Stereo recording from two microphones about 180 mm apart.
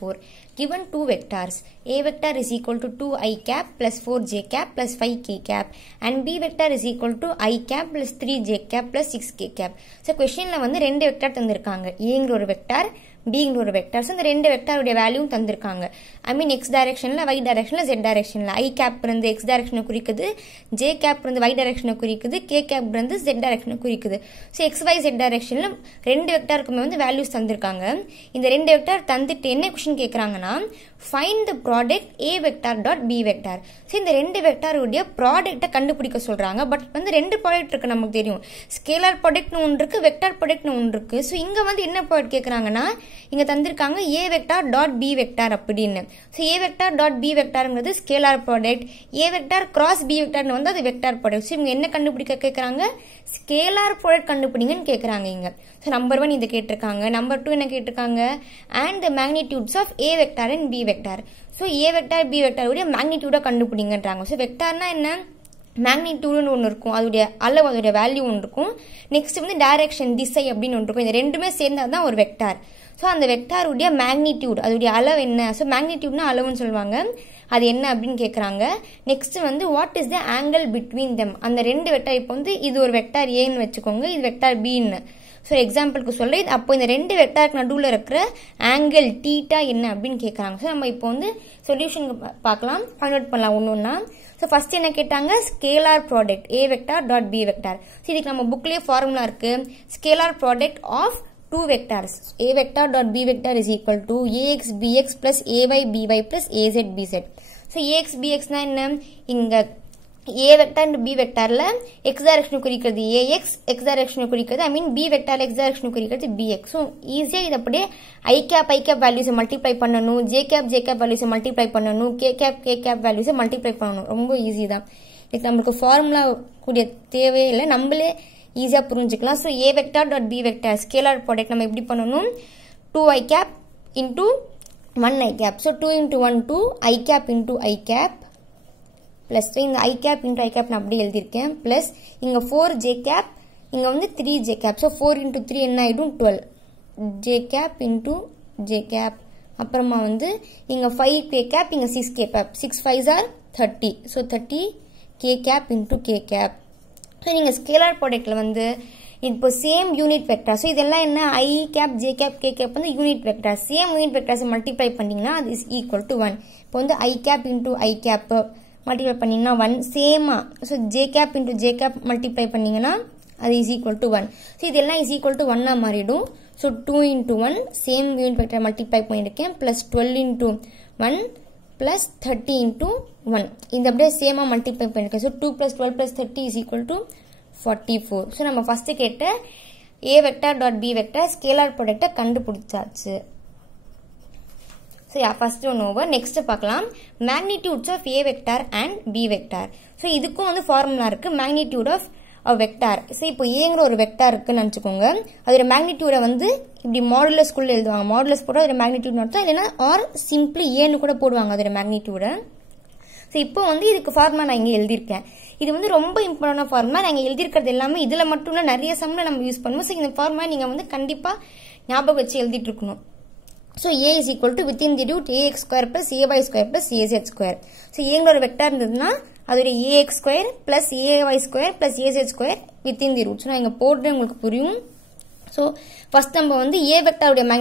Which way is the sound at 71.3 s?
Centre (ahead or behind).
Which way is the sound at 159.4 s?
15° left (ahead or behind).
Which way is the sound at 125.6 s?
30° left (ahead or behind).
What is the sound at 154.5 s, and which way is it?
Speech, 25° left (ahead or behind).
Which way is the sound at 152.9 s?
25° left (ahead or behind).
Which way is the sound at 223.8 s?
20° left (ahead or behind).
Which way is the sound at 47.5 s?
Centre (ahead or behind).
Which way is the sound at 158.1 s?
Centre (ahead or behind).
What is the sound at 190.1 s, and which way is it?
A woman's voice, centre (ahead or behind).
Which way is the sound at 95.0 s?
10° left (ahead or behind).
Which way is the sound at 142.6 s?
15° left (ahead or behind).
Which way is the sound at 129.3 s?
5° left (ahead or behind).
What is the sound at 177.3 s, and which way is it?
A woman's voice, 30° left (ahead or behind).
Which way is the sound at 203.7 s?
20° left (ahead or behind).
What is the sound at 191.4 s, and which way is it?
A woman's voice, 15° left (ahead or behind).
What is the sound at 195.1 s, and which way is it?
A woman's voice, 10° left (ahead or behind).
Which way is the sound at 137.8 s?
45° left (ahead or behind).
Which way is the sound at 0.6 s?
10° left (ahead or behind).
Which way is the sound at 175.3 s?
25° left (ahead or behind).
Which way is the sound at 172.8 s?
15° left (ahead or behind).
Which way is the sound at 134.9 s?
15° left (ahead or behind).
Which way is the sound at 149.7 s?
25° left (ahead or behind).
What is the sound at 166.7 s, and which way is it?
A woman's voice, 20° left (ahead or behind).